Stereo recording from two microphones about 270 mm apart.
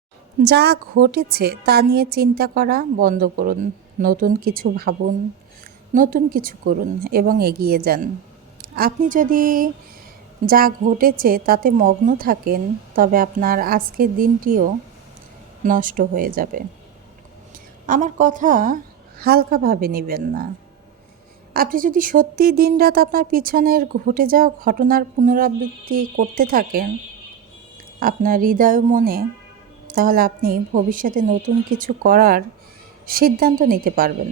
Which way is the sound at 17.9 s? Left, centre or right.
Right.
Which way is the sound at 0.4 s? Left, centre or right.
Right.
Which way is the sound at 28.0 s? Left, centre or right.
Right.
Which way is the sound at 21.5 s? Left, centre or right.
Right.